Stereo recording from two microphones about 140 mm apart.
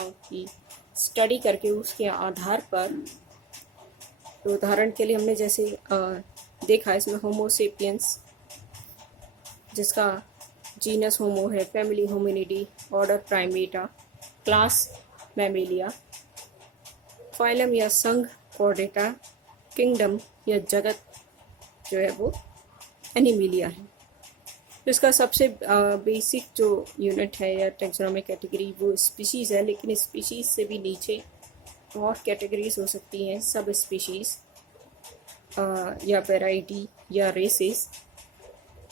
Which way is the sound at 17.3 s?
65° right (ahead or behind).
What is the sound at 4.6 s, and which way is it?
Speech, 65° right (ahead or behind).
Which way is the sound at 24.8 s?
80° right.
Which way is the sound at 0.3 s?
45° right (ahead or behind).